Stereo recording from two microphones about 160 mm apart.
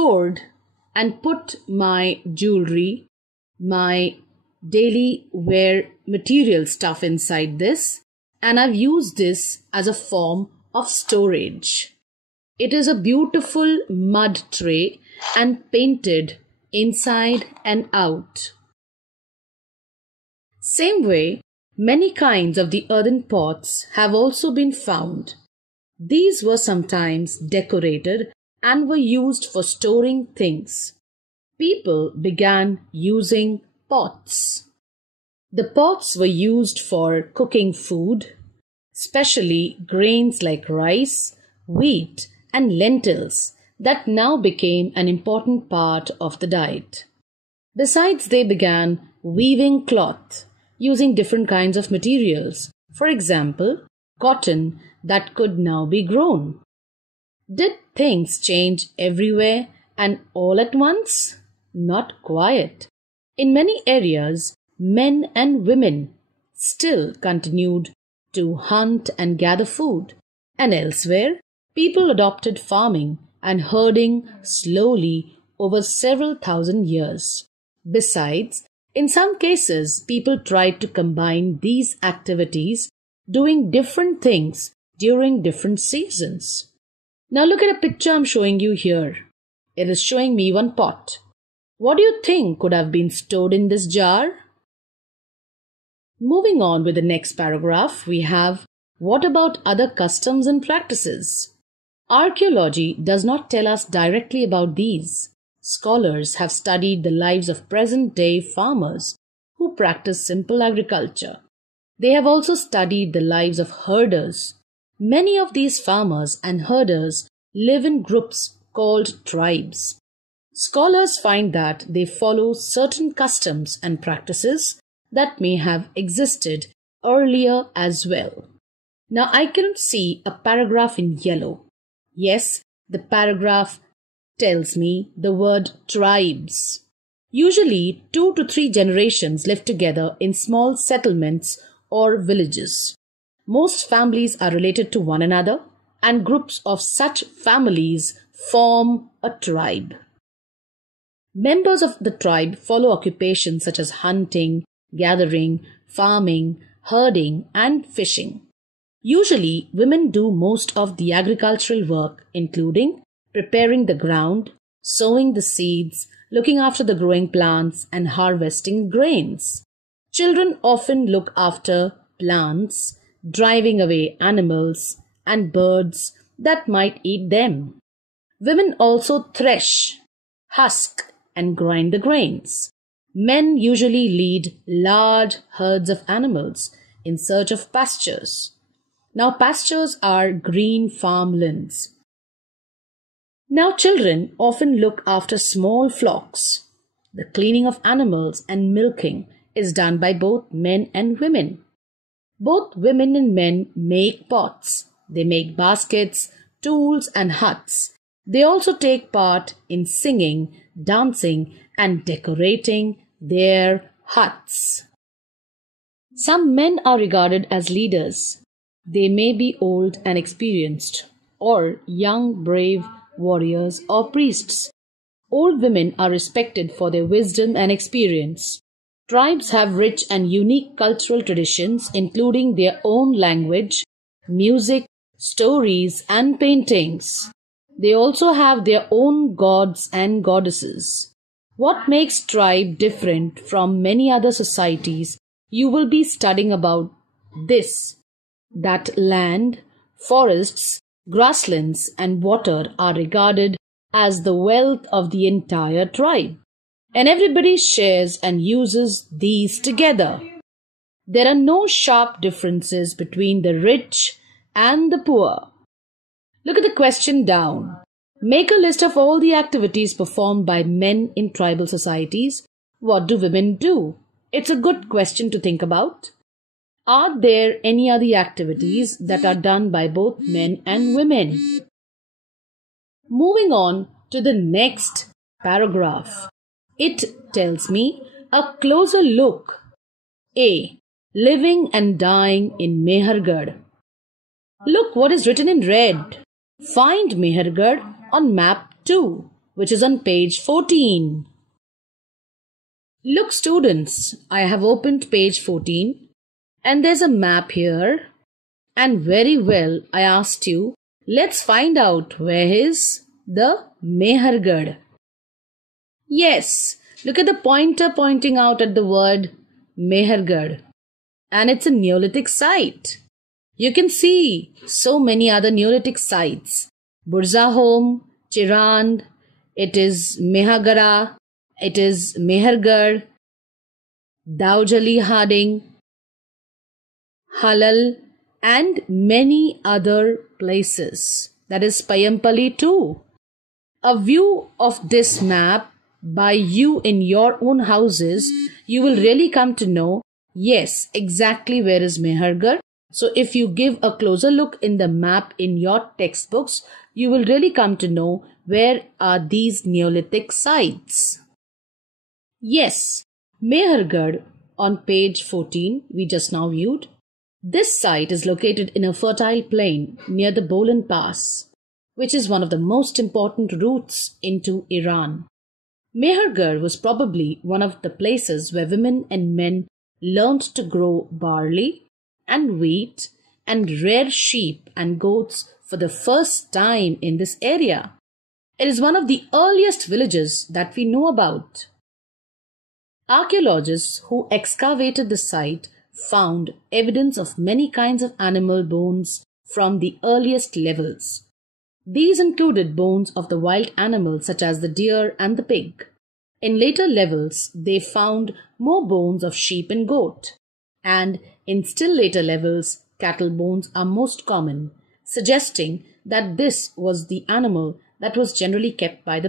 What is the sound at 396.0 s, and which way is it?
Speech, 50° right (ahead or behind).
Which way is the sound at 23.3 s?
50° right (ahead or behind).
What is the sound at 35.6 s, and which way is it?
A woman's voice, 45° right (ahead or behind).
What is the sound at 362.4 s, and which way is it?
A woman's voice, 45° right (ahead or behind).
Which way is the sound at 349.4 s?
55° right (ahead or behind).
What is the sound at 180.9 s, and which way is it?
Speech, 50° right (ahead or behind).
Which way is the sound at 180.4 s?
50° right (ahead or behind).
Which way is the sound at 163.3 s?
50° right (ahead or behind).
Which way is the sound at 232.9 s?
40° right (ahead or behind).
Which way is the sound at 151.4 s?
50° right (ahead or behind).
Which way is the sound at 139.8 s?
50° right (ahead or behind).